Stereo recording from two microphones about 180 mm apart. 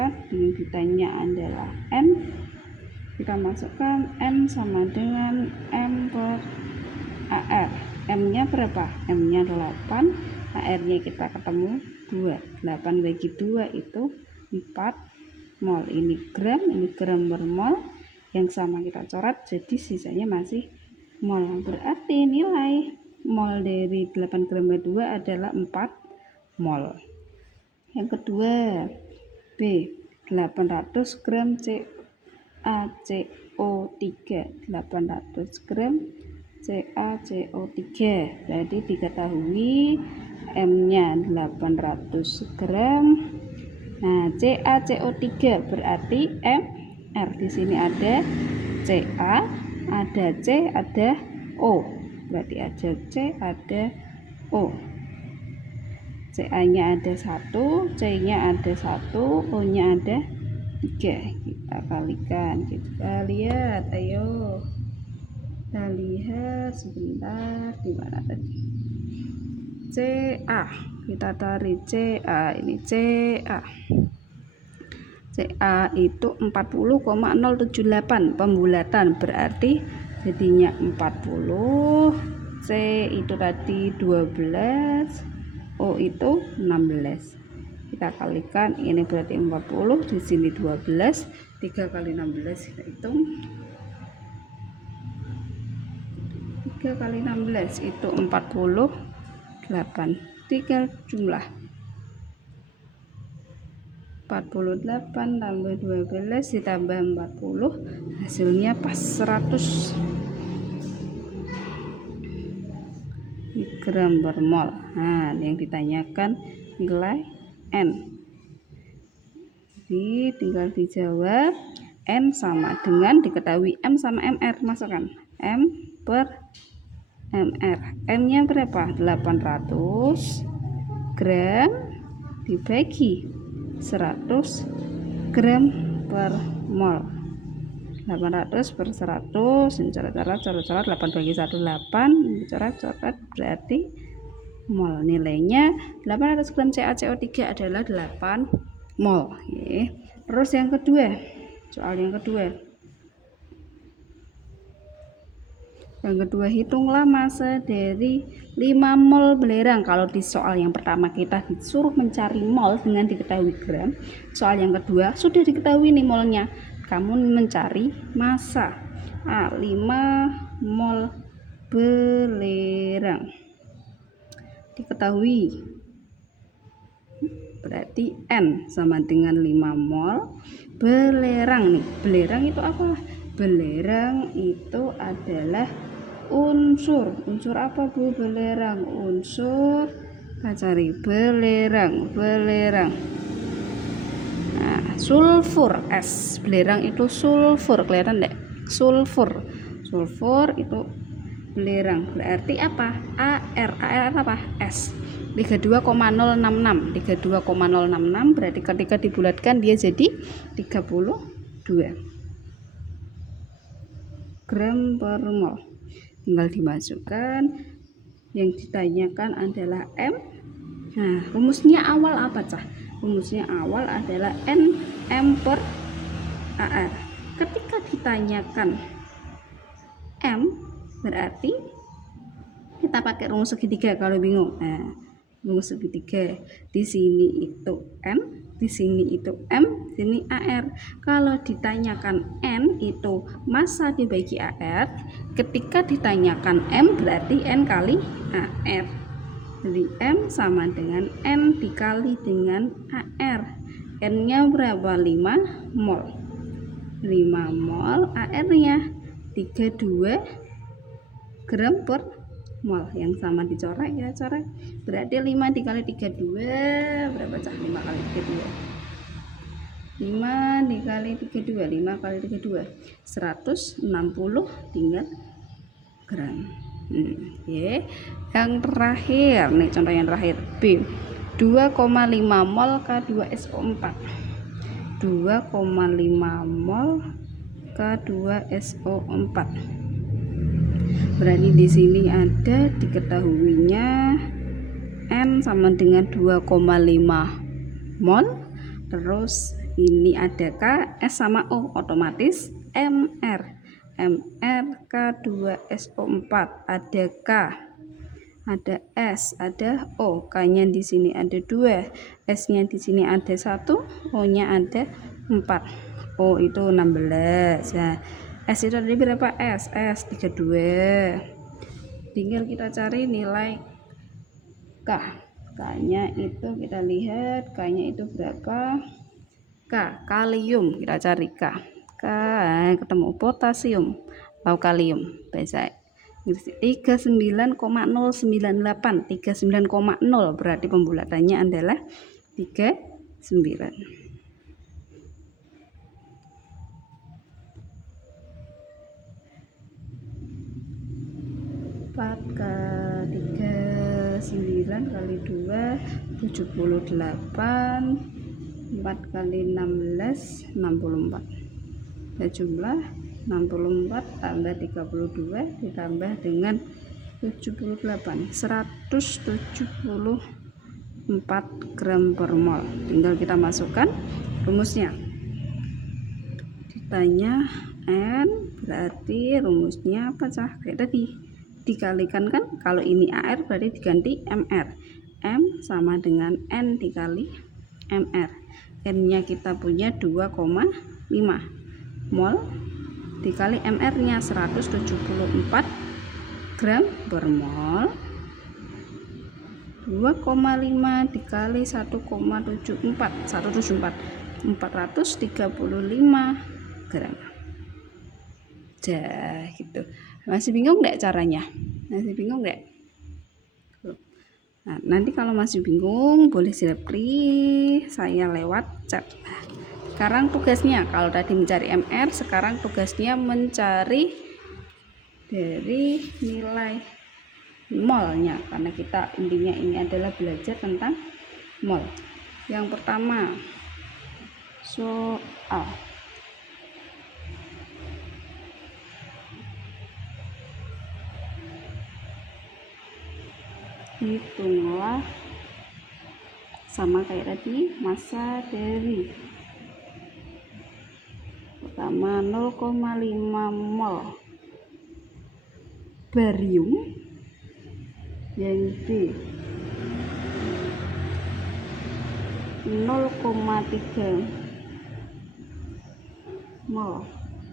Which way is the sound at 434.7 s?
10° left (ahead or behind).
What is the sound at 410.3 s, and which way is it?
A woman's voice, 45° right (ahead or behind).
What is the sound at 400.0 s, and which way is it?
Speech, 70° right (ahead or behind).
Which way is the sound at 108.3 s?
55° right (ahead or behind).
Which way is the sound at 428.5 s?
55° right (ahead or behind).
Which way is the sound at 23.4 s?
40° right (ahead or behind).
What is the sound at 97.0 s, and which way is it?
A woman's voice, 55° right (ahead or behind).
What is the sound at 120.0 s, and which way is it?
A woman's voice, 50° right (ahead or behind).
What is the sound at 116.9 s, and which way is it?
A man's voice, 50° right (ahead or behind).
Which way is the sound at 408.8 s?
55° right (ahead or behind).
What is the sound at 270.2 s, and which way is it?
Speech, 60° right (ahead or behind).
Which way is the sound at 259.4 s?
60° right (ahead or behind).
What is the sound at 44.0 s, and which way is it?
A woman's voice, 35° right (ahead or behind).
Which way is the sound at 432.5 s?
55° right (ahead or behind).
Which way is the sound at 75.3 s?
55° right (ahead or behind).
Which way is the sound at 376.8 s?
75° right (ahead or behind).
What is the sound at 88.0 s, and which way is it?
Speech, 45° right (ahead or behind).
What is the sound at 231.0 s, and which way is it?
A woman's voice, 65° right (ahead or behind).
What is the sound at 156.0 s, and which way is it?
A woman's voice, 60° right (ahead or behind).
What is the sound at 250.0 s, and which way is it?
A woman's voice, 55° right (ahead or behind).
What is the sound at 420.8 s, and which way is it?
A woman's voice, 65° right (ahead or behind).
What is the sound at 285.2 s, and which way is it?
A woman's voice, 60° right (ahead or behind).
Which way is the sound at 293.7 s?
60° right (ahead or behind).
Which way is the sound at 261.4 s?
60° right (ahead or behind).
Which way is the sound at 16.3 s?
40° right (ahead or behind).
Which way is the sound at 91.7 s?
60° right (ahead or behind).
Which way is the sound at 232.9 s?
60° right (ahead or behind).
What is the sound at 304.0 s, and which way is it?
A woman's voice, 65° right (ahead or behind).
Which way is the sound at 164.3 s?
45° right (ahead or behind).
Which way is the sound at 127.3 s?
50° right (ahead or behind).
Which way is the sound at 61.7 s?
35° right (ahead or behind).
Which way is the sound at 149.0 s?
45° right (ahead or behind).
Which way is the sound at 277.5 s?
60° right (ahead or behind).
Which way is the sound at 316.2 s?
65° right (ahead or behind).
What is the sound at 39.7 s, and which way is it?
A woman's voice, 35° right (ahead or behind).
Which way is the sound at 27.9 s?
35° right (ahead or behind).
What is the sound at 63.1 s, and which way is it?
Speech, 50° right (ahead or behind).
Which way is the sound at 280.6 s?
60° right (ahead or behind).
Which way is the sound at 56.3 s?
40° right (ahead or behind).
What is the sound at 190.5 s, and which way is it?
A woman's voice, 60° right (ahead or behind).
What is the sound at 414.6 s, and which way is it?
Speech, 70° right (ahead or behind).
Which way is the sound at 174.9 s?
55° right (ahead or behind).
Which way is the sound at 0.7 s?
40° right (ahead or behind).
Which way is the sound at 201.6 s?
55° right (ahead or behind).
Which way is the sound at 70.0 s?
55° right (ahead or behind).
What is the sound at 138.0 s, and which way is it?
Speech, 50° right (ahead or behind).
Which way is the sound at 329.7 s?
65° right (ahead or behind).